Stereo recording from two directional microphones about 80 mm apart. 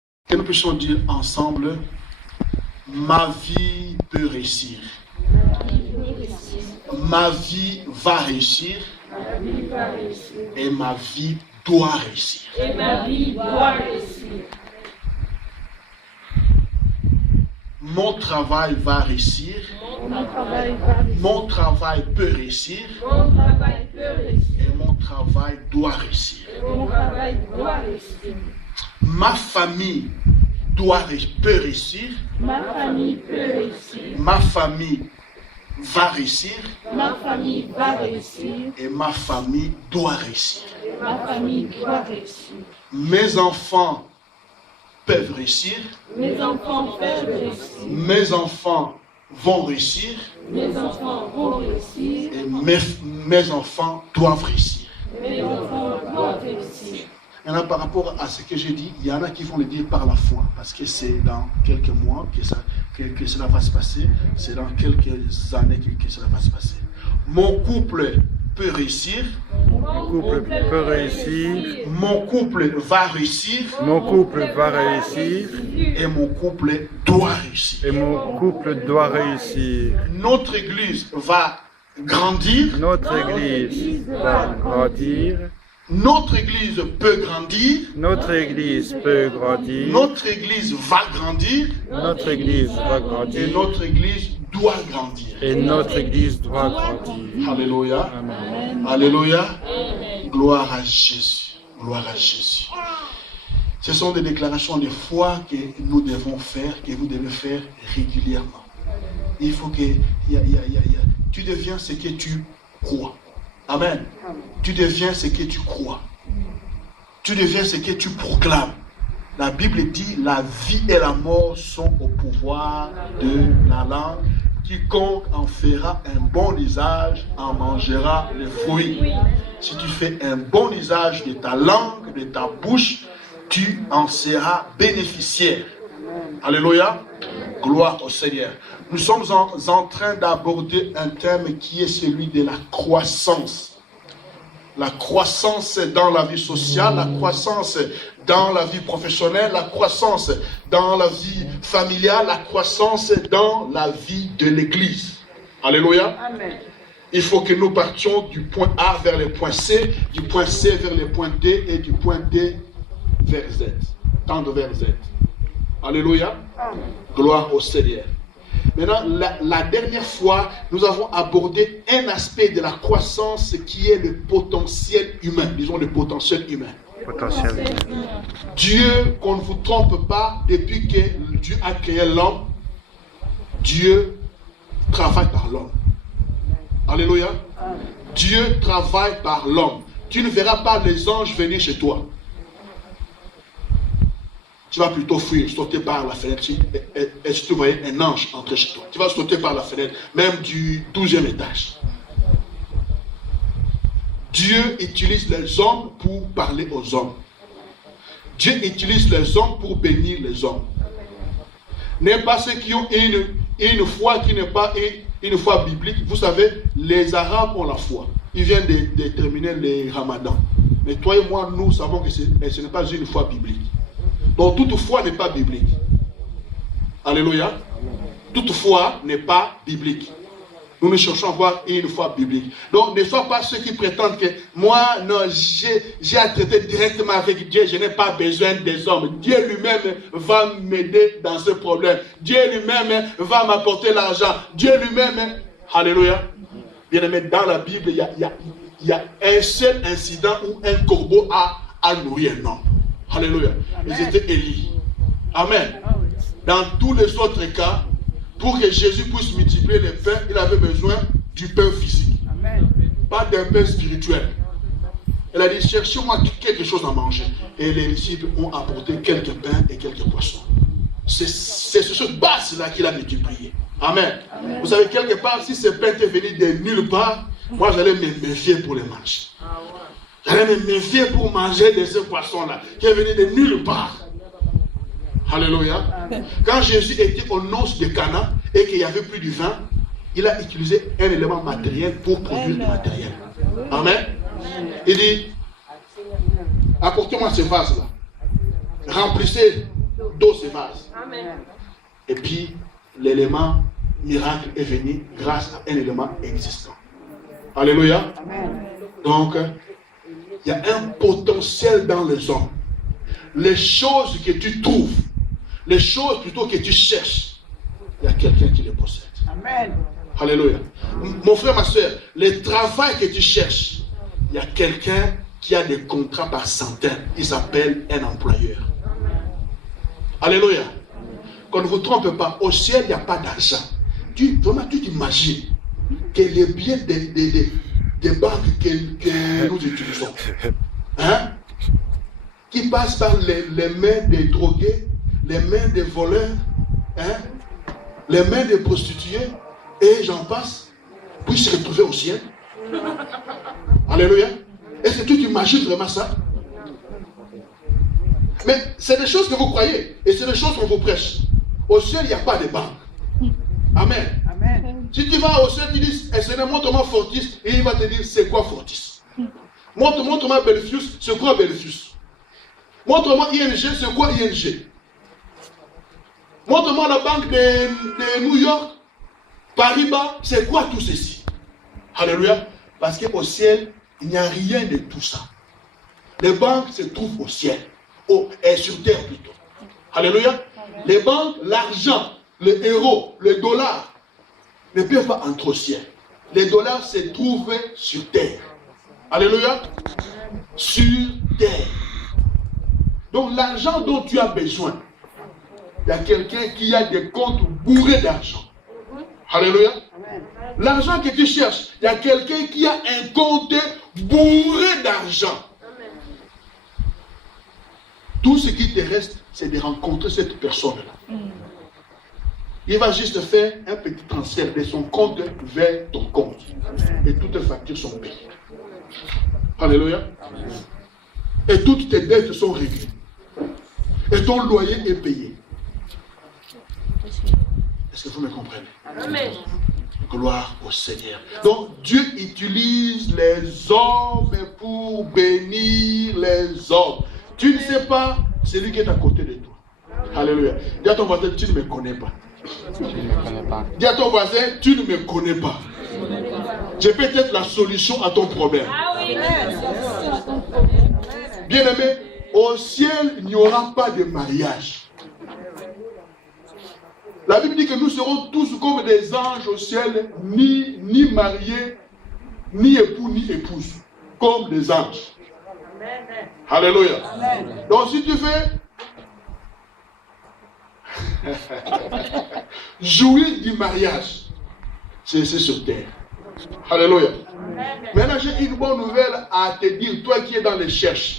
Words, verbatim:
que nous puissions dire ensemble, ma vie peut réussir. Ma vie va réussir. Et ma vie doit réussir. Et ma vie doit réussir. Mon travail va réussir. Mon travail, va réussir. Mon travail peut réussir. Mon travail peut réussir. Et mon travail doit réussir. Et mon travail doit réussir. Ma famille doit peut réussir. Ma famille peut réussir. Ma famille va réussir. Ma famille va réussir. Et ma famille doit réussir. Et ma famille doit réussir. Mes enfants peuvent réussir. Mes enfants peuvent réussir. Mes enfants vont réussir. Mes enfants vont réussir. Et mes, mes enfants doivent réussir. Mes enfants doivent réussir. Et là, par rapport à ce que j'ai dit, il y en a qui vont le dire par la foi, parce que c'est dans quelques mois que, ça, que, que cela va se passer, c'est dans quelques années que, que cela va se passer. Mon couple peut réussir. Mon couple peut réussir. Mon couple va réussir. Mon couple va réussir. Et mon couple doit réussir. Et mon couple doit réussir. Notre église va grandir. Notre église va grandir. Notre église peut grandir. Notre église peut grandir. Notre église va grandir. Notre église va grandir. Et notre église doit grandir. Et notre église doit grandir. Alléluia. Amen. Alléluia. Amen. Gloire à Jésus. Gloire à Jésus. Ce sont des déclarations de foi que nous devons faire, que vous devez faire régulièrement. Il faut que y a, y a, y a, y a, tu deviens ce que tu crois. Amen. Tu deviens ce que tu crois. Tu deviens ce que tu proclames. La Bible dit, la vie et la mort sont au pouvoir de la langue. Quiconque en fera un bon usage en mangera les fruits. Si tu fais un bon usage de ta langue, de ta bouche, tu en seras bénéficiaire. Alléluia. Gloire au Seigneur. Nous sommes en, en train d'aborder un thème qui est celui de la croissance. La croissance dans la vie sociale, la croissance dans la vie professionnelle, la croissance dans la vie familiale, la croissance dans la vie de l'Église. Alléluia. Amen. Il faut que nous partions du point A vers le point C, du point C vers le point D et du point D vers Z. Tendre vers Z. Alléluia. Amen. Gloire au Seigneur. Maintenant, la, la dernière fois, nous avons abordé un aspect de la croissance qui est le potentiel humain. Disons le potentiel humain. Potentiel humain. Dieu, qu'on ne vous trompe pas, depuis que Dieu a créé l'homme, Dieu travaille par l'homme. Alléluia. Dieu travaille par l'homme. Tu ne verras pas les anges venir chez toi. Tu vas plutôt fuir, sauter par la fenêtre. Et, et, et si tu voyais un ange entrer chez toi, tu vas sauter par la fenêtre, même du douzième étage. Dieu utilise les hommes pour parler aux hommes. Dieu utilise les hommes pour bénir les hommes. N'est pas ceux qui ont une, une foi qui n'est pas une, une foi biblique. Vous savez, les Arabes ont la foi. Ils viennent de, de terminer les ramadans. Mais toi et moi, nous savons que ce n'est pas une foi biblique. Donc, toute foi n'est pas biblique. Alléluia. Toute foi n'est pas biblique. Nous nous cherchons à avoir une foi biblique. Donc, ne sois pas ceux qui prétendent que moi, non, j'ai à traiter directement avec Dieu, je n'ai pas besoin des hommes. Dieu lui-même va m'aider dans ce problème. Dieu lui-même va m'apporter l'argent. Dieu lui-même. Alléluia. Bien aimé, dans la Bible, il y a, il y a il y a un seul incident où un corbeau a, a nourri un homme. Alléluia. Et c'était Élie. Amen. Dans tous les autres cas, pour que Jésus puisse multiplier les pains, il avait besoin du pain physique. Amen. Pas d'un pain spirituel. Elle a dit, cherchez-moi quelque chose à manger. Et les disciples ont apporté quelques pains et quelques poissons. C'est sur cette base-là qu'il a multiplié. Amen. Amen. Vous savez, quelque part, si ce pain était venu de nulle part, moi j'allais me méfier pour les manger. Ah ouais. J'allais me méfier pour manger de ce poisson-là, qui est venu de nulle part. Alléluia. Amen. Quand Jésus était aux noces de Cana et qu'il n'y avait plus du vin, il a utilisé un élément matériel pour produire du matériel. Amen. Il dit, apportez-moi ce vase-là. Remplissez d'eau ce vase. Amen. Et puis, l'élément miracle est venu grâce à un élément existant. Alléluia. Amen. Donc, il y a un potentiel dans les hommes. Les choses que tu trouves, les choses plutôt que tu cherches, il y a quelqu'un qui les possède. Amen. Alléluia. Mon frère, ma soeur, le travail que tu cherches, il y a quelqu'un qui a des contrats par centaines. Il s'appelle un employeur. Alléluia. Qu'on ne vous trompe pas, au ciel, il n'y a pas d'argent. Tu, vraiment, tu t'imagines que les billets des, des, des, des banques que, que nous utilisons, hein, qui passent par les, les mains des drogués, les mains des voleurs, hein, les mains des prostituées, et j'en passe, puissent se retrouver au ciel. Alléluia. Est-ce que tu t'imagines vraiment ça? Mais c'est des choses que vous croyez, et c'est des choses qu'on vous prêche. Au ciel, il n'y a pas de banque. Amen. Amen. Si tu vas au ciel, tu dis, Seigneur, montre-moi Fortis, et il va te dire, c'est quoi Fortis? Montre-moi montre Belfius, c'est quoi Belfius? Montre-moi I N G, c'est quoi I N G? Montre-moi la banque de, de New York, Paris-Bas, c'est quoi tout ceci? Alléluia. Parce qu'au ciel, il n'y a rien de tout ça. Les banques se trouvent au ciel, au, et sur terre plutôt. Alléluia. Les banques, l'argent, le euro, le dollar ne peuvent pas entrer au ciel. Les dollars se trouvent sur terre. Alléluia. Sur terre. Donc l'argent dont tu as besoin, il y a quelqu'un qui a des comptes bourrés d'argent. Alléluia. L'argent que tu cherches, il y a quelqu'un qui a un compte bourré d'argent. Tout ce qui te reste, c'est de rencontrer cette personne-là. Il va juste faire un petit transfert de son compte vers ton compte. Et toutes les factures sont payées. Alléluia. Et toutes tes dettes sont réglées. Et ton loyer est payé. Est-ce que vous me comprenez? Amen. Gloire au Seigneur. Donc Dieu utilise les hommes pour bénir les hommes. Tu ne sais pas celui qui est à côté de toi. Alléluia. Dis à ton voisin, tu ne me connais pas. Tu ne me connais pas. Dis à ton voisin, tu ne me connais pas. Je peux être la solution à ton problème. Ah oui. Bien aimé, au ciel, il n'y aura pas de mariage. La Bible dit que nous serons tous comme des anges au ciel, ni, ni mariés, ni époux, ni épouse. Comme des anges. Amen. Alléluia. Amen. Donc si tu fais jouir du mariage, c'est sur terre. Alléluia. Amen. Maintenant j'ai une bonne nouvelle à te dire, toi qui es dans les cherches.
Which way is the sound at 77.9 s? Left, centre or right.
Centre.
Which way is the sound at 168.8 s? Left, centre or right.
Left.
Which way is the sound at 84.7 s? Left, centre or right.
Right.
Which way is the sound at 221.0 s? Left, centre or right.
Left.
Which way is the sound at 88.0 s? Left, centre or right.
Right.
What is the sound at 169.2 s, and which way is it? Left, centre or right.
Speech, left.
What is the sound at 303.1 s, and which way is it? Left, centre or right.
Speech, centre.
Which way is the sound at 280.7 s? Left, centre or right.
Left.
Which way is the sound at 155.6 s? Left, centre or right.
Left.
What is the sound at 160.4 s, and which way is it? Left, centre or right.
A man's voice, left.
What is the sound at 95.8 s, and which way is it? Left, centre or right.
A man's voice, right.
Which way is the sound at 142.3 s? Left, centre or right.
Left.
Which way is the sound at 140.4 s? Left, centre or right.
Left.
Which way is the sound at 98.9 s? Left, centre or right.
Left.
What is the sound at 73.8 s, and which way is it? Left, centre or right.
A man's voice, centre.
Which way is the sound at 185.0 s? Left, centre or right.
Left.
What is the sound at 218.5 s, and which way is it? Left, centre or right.
A man's voice, left.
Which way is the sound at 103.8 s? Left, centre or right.
Left.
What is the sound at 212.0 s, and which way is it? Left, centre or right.
A man's voice, left.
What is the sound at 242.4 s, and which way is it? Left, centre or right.
Speech, left.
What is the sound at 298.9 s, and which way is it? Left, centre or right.
Speech, centre.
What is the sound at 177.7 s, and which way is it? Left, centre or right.
Speech, right.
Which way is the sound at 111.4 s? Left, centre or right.
Left.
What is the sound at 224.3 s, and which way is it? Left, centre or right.
A man's voice, left.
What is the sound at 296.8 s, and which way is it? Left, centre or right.
Speech, centre.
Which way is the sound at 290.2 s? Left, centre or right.
Left.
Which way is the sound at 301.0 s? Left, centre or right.
Right.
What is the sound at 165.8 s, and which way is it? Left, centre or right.
A man's voice, left.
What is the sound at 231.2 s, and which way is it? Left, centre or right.
A man's voice, left.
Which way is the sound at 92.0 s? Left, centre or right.
Right.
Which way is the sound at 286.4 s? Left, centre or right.
Left.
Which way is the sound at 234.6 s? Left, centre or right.
Left.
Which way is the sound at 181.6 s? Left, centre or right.
Left.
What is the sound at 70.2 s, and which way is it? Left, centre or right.
A man's voice, right.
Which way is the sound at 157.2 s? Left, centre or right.
Centre.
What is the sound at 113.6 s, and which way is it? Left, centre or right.
A man's voice, left.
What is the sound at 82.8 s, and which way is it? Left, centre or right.
A man's voice, centre.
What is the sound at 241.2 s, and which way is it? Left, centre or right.
Speech, centre.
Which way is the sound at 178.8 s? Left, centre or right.
Left.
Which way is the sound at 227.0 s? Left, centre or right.
Left.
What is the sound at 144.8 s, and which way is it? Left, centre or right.
A man's voice, left.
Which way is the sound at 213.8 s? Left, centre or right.
Left.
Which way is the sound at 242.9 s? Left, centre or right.
Left.